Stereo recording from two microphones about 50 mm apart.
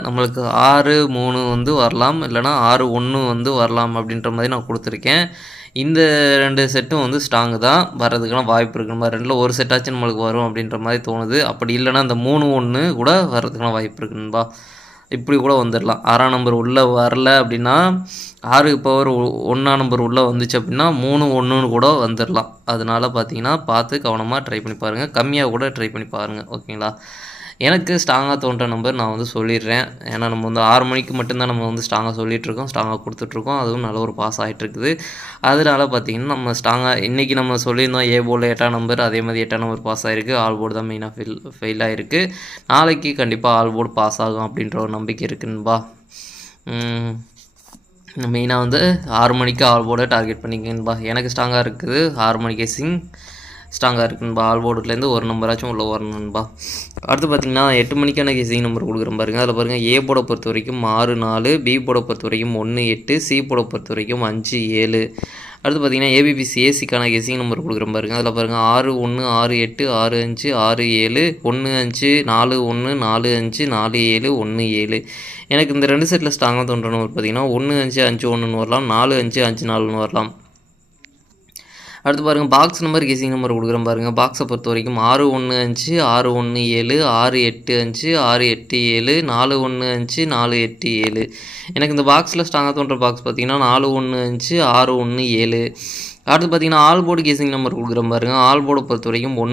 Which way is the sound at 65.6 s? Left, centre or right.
Centre.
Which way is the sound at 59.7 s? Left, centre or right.
Left.